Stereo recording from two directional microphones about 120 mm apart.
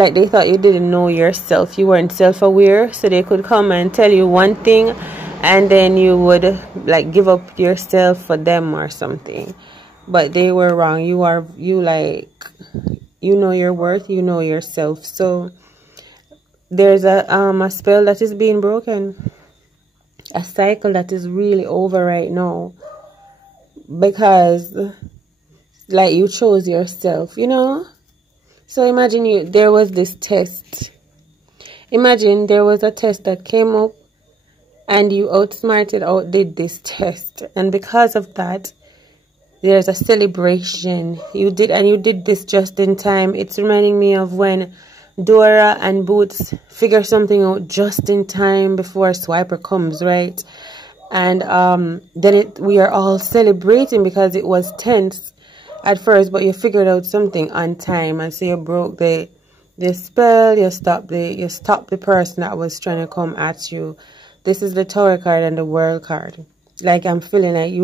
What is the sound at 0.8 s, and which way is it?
Speech, 15° right (ahead or behind).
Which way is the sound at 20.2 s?
40° right (ahead or behind).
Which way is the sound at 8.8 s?
30° right (ahead or behind).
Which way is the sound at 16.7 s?
30° right (ahead or behind).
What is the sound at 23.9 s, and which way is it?
Speech, 35° right (ahead or behind).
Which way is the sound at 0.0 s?
35° right (ahead or behind).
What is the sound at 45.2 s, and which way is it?
Speech, 25° right (ahead or behind).